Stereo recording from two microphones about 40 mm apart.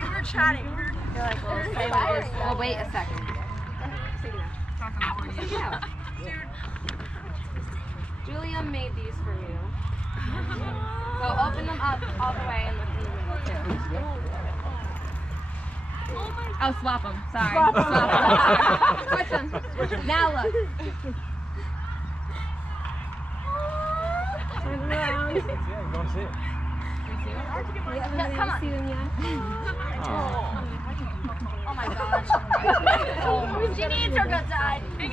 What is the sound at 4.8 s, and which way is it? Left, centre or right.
Music, left.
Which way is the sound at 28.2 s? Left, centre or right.
Left.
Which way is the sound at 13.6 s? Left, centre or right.
Left.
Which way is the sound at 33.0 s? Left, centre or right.
Left.